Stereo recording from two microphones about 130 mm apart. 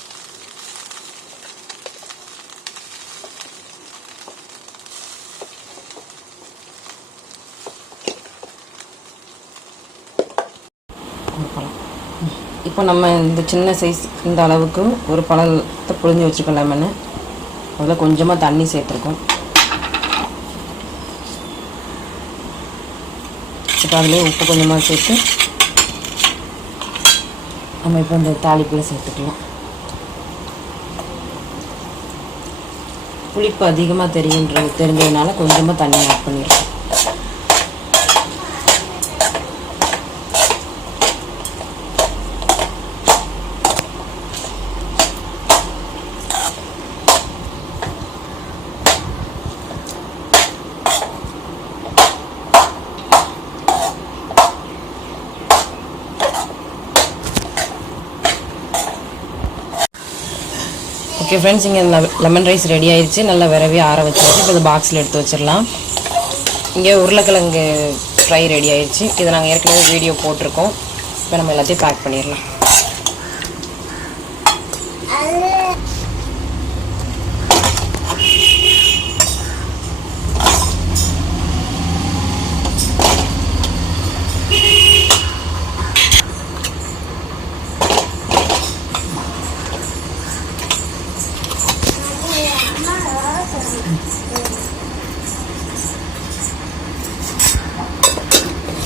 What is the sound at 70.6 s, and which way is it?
Speech, 5° right (ahead or behind).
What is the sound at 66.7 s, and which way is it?
Speech, centre (ahead or behind).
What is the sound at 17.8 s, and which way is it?
Speech, 20° right (ahead or behind).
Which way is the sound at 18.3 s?
Centre (ahead or behind).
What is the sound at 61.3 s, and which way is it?
Speech, 10° left (ahead or behind).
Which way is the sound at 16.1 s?
5° right (ahead or behind).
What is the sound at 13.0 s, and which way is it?
Speech, 5° right (ahead or behind).